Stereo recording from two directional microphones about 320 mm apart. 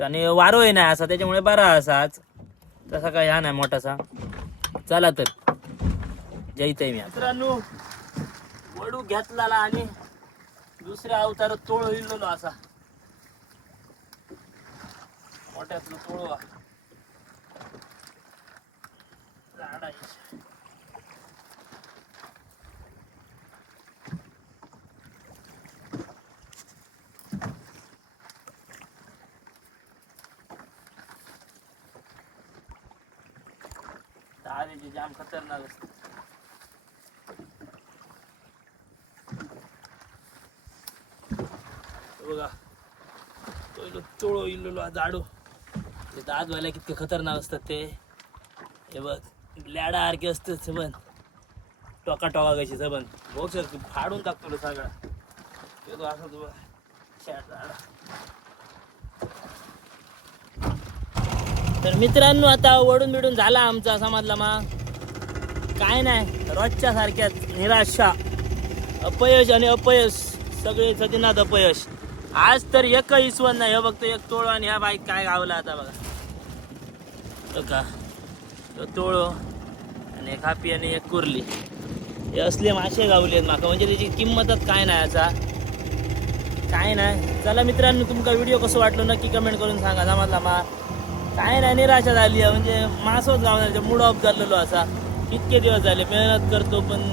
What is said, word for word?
आणि वारोय नाही असा त्याच्यामुळे बरा असा आज तसा काय हा नाही मोठासा. चला तर जायचंय मी मित्रांनो. वडू घेतला आणि दुसऱ्या अवतार तोळ इल्लो असा मोठ्यातलं तोळवा तारेचे जाम खतरनाक असते. बघा तो तोळो इल्लो जाडो ते दादवाल्या कितके खतरनाक असतात ते. हे बघ लॅडा सारखे असते सबन टोका टोका कशी सबन बघ शकतो फाडून टाकतो सगळा तो असं तू तर मित्रांनो आता वडून बिडून झाला आमचा समाजला मग काय नाही रोजच्या सारख्याच निराशा अपयश आणि अपयश सगळे सदिनाथ अपयश. आज तर एक इसवण नाही. हे बघतो एक तोळ आणि ह्या बाईक काय गावला आता बघा का तो तोळो आणि एक हापी आणि एक कुर्ली हे असले मासे गावले आहेत माका म्हणजे त्याची किंमतच काय नाही याचा काय नाही. चला मित्रांनो तुमका व्हिडिओ कसं वाटलो नक्की कमेंट करून सांगा. समजला मा काय नाही निराशा झाली म्हणजे मासोच गावण्याचा मूड ऑफ झालेलो असा. इतके दिवस झाले मेहनत करतो पण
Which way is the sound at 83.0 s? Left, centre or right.
Right.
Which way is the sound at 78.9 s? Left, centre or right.
Centre.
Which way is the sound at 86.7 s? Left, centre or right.
Centre.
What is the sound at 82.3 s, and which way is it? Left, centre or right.
Speech, centre.